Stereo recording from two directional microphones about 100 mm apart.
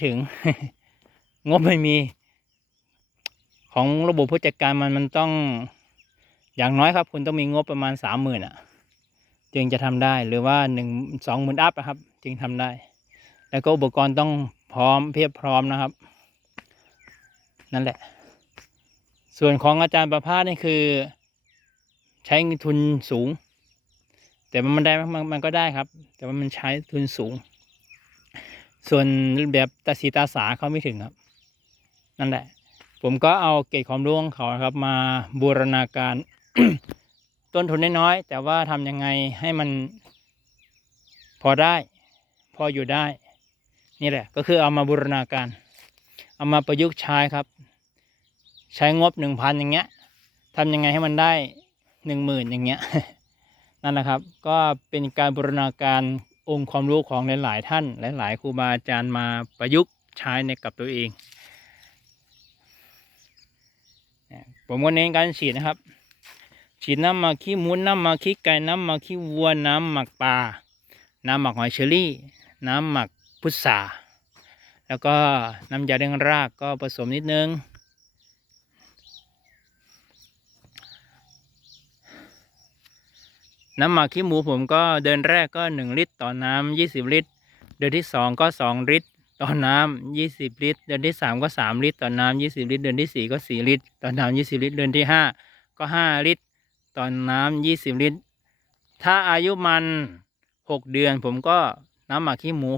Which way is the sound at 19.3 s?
40° right (ahead or behind).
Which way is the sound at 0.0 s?
20° right (ahead or behind).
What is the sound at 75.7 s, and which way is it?
Speech, 50° right (ahead or behind).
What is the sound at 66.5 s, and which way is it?
Speech, 60° right (ahead or behind).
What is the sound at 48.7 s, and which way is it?
Speech, 40° right (ahead or behind).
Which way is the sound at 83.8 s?
35° right (ahead or behind).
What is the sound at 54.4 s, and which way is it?
Speech, 50° right (ahead or behind).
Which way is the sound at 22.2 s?
45° right (ahead or behind).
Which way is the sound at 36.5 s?
65° right (ahead or behind).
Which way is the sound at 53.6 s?
45° right (ahead or behind).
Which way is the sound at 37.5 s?
50° right (ahead or behind).